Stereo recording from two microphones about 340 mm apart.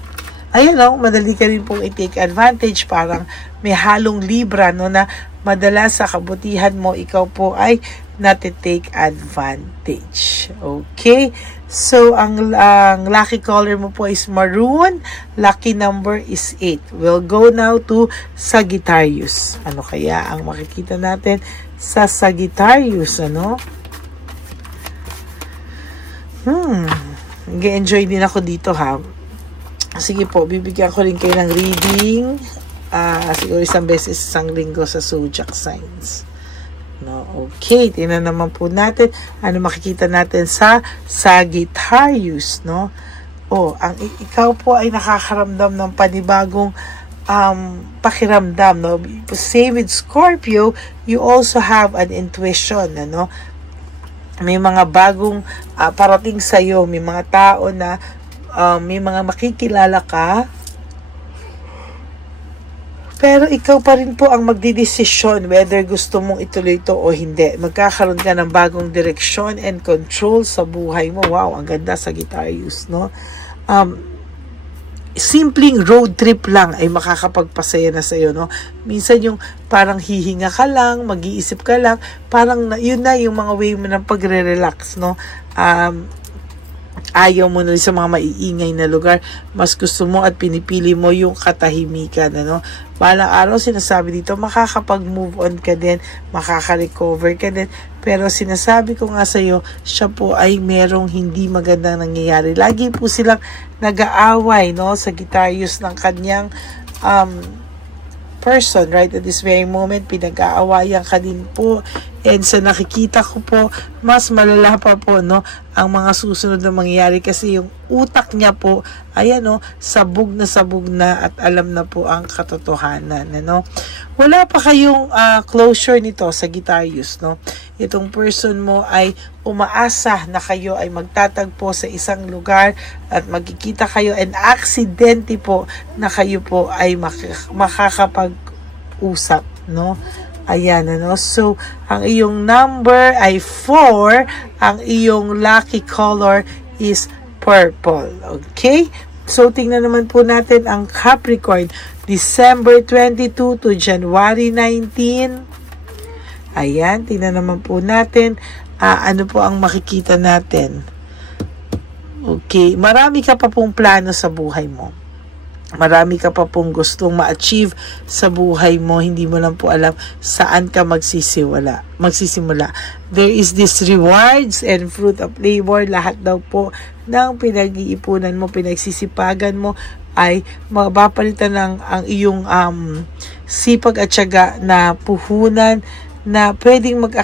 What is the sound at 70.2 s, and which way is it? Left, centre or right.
Speech, centre.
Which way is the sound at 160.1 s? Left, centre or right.
Right.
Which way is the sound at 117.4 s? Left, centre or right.
Right.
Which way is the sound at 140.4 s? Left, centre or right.
Centre.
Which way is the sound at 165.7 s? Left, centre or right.
Centre.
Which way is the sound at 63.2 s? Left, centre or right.
Centre.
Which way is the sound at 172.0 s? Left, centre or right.
Centre.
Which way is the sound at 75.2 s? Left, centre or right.
Centre.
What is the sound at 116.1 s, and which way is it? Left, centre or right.
Speech, right.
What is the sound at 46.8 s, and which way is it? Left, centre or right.
A man's voice, centre.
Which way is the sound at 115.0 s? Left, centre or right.
Right.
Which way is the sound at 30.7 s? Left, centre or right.
Centre.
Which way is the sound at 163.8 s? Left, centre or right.
Centre.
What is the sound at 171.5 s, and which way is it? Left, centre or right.
Speech, right.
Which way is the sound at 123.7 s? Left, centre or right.
Right.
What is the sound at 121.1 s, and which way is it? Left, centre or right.
Speech, right.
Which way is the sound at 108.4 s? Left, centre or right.
Centre.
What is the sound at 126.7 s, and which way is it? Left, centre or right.
Speech, right.